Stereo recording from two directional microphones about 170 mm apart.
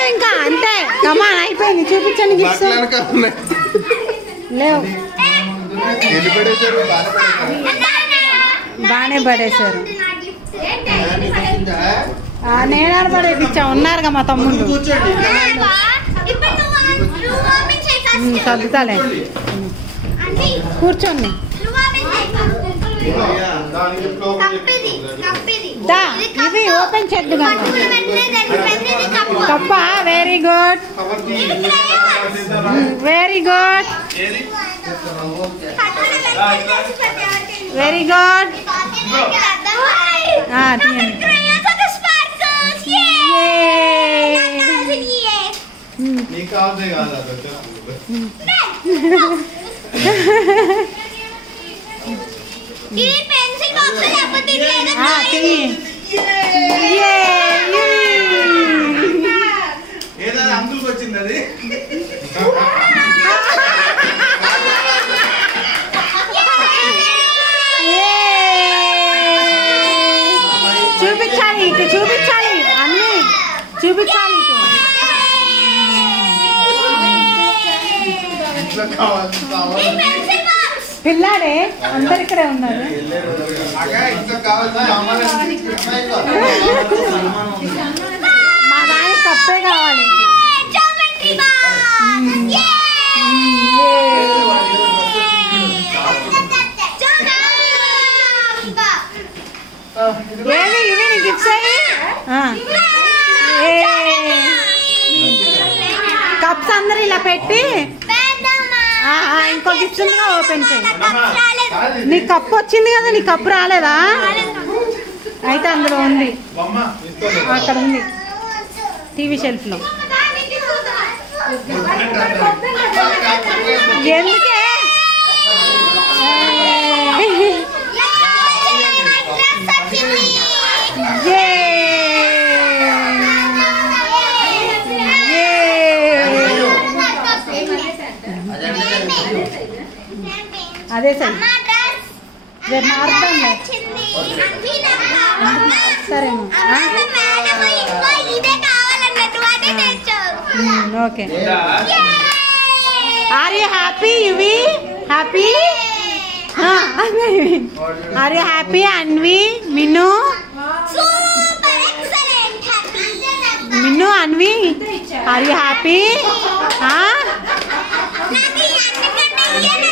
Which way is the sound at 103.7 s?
Centre (ahead or behind).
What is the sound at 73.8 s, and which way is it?
Children playing, 15° right (ahead or behind).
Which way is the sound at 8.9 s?
10° right (ahead or behind).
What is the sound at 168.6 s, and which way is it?
Children playing, 45° right (ahead or behind).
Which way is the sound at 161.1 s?
15° right (ahead or behind).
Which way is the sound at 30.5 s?
20° right (ahead or behind).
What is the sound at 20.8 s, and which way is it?
A woman's voice, 20° right (ahead or behind).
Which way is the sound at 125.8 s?
15° right (ahead or behind).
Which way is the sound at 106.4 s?
10° left (ahead or behind).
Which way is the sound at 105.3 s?
25° right (ahead or behind).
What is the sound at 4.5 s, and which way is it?
A woman's voice, 25° right (ahead or behind).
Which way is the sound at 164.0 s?
Centre (ahead or behind).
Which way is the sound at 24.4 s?
15° right (ahead or behind).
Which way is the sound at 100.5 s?
Centre (ahead or behind).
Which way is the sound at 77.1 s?
15° right (ahead or behind).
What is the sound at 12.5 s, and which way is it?
A woman's voice, 20° right (ahead or behind).